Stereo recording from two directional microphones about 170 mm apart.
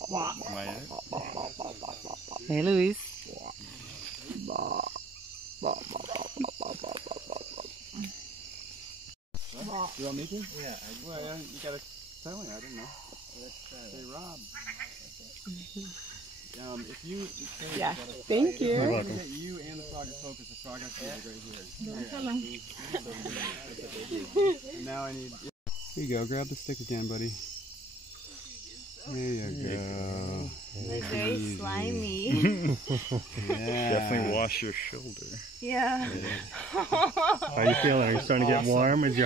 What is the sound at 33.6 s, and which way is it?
Speech, 50° left (ahead or behind).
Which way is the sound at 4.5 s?
65° right (ahead or behind).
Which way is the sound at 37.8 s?
50° right (ahead or behind).